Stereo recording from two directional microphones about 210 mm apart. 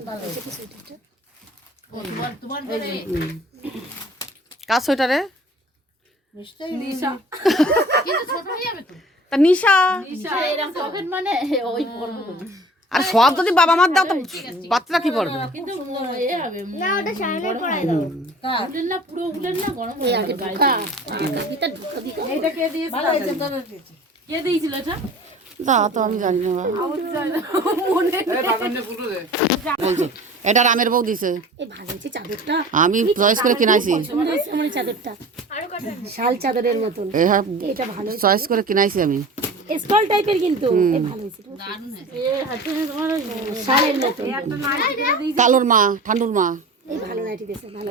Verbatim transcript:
কাজ ওইটারে নিশা আর সব যদি বাবা মার দাও তো বাচ্চারা কি পড়বে? তো আমি জানি না এটা রামের বউ দিছে, আমি চয়েস করে কিনাইছি, শাল চাদরের মতন এটা ভালো চয়েস করে কিনাইছি আমি, স্কল টাইপের কিন্তু ভালো হইছে, শালের মতন, কালোর মা ঠান্ডুর মা এই ভালো নাইটি দিছে ভালো।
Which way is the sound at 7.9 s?
50° right (ahead or behind).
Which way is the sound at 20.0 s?
50° right (ahead or behind).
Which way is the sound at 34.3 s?
60° right (ahead or behind).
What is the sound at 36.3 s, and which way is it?
A woman's voice, 45° right (ahead or behind).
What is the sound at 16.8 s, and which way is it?
Speech, 40° left (ahead or behind).